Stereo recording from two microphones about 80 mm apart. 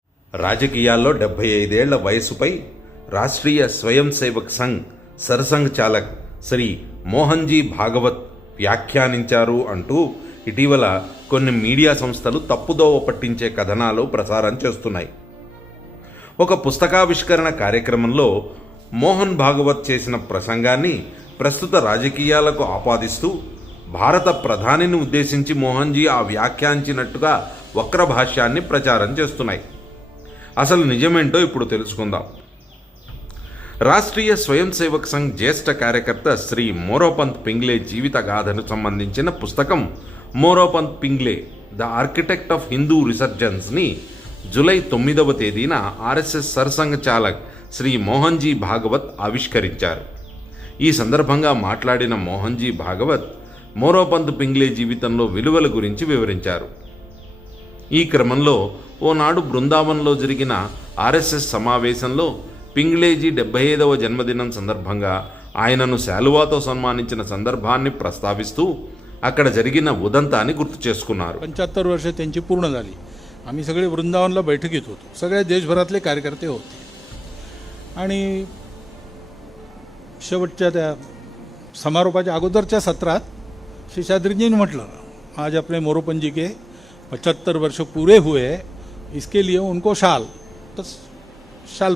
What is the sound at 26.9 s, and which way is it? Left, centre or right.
A man's voice, centre.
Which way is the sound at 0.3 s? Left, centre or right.
Left.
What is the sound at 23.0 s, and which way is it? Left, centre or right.
A man's voice, left.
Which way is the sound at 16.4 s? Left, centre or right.
Centre.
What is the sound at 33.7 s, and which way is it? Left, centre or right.
A man's voice, centre.